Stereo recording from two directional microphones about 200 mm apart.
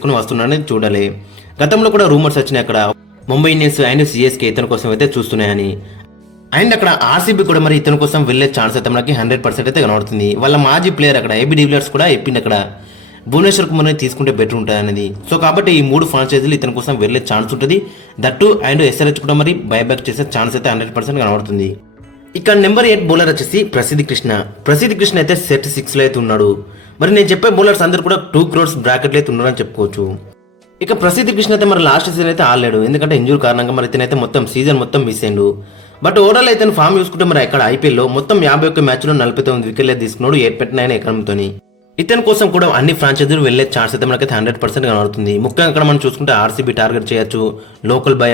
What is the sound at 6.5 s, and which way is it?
Speech, 45° left (ahead or behind).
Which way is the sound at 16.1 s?
40° left (ahead or behind).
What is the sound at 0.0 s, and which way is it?
Speech, 30° left (ahead or behind).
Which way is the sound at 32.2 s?
35° left (ahead or behind).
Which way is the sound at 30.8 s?
30° left (ahead or behind).